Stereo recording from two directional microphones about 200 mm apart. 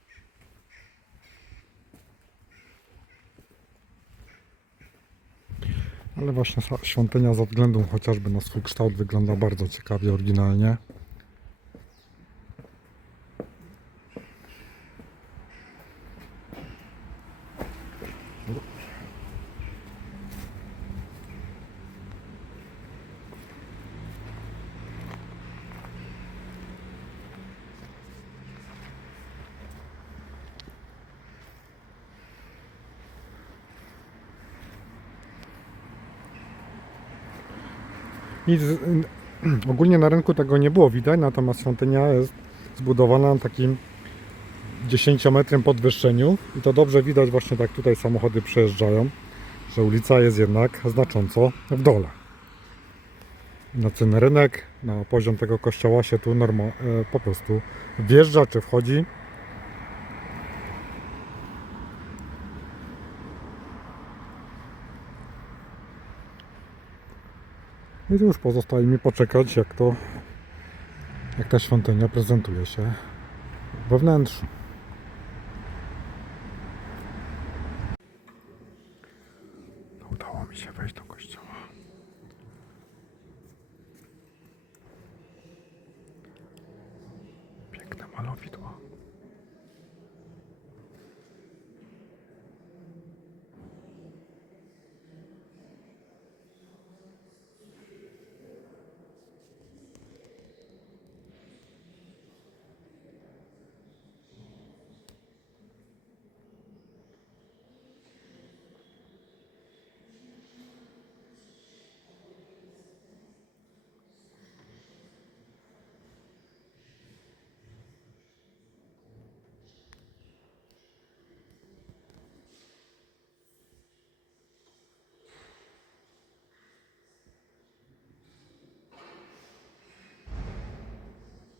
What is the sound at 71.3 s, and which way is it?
Speech, 20° right (ahead or behind).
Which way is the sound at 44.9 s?
25° right (ahead or behind).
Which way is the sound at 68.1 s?
15° right (ahead or behind).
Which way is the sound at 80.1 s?
15° left (ahead or behind).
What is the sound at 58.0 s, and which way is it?
Speech, 15° right (ahead or behind).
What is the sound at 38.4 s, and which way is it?
Speech, centre (ahead or behind).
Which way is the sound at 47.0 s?
15° right (ahead or behind).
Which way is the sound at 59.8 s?
55° right (ahead or behind).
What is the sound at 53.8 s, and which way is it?
Speech, 5° right (ahead or behind).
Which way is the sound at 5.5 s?
10° right (ahead or behind).